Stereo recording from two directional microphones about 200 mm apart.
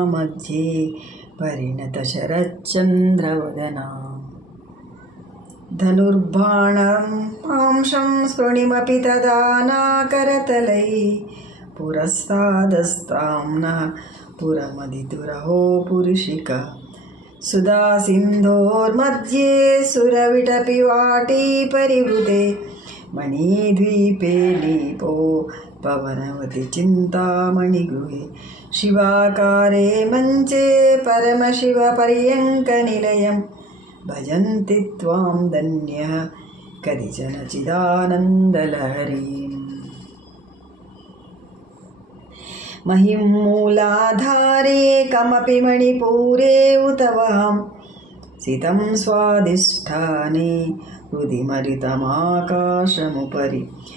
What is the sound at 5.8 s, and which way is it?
Speech, 40° right (ahead or behind).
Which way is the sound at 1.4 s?
35° right (ahead or behind).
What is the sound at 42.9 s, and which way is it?
Music, 35° right (ahead or behind).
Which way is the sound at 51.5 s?
35° right (ahead or behind).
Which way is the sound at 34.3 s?
40° right (ahead or behind).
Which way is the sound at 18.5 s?
40° right (ahead or behind).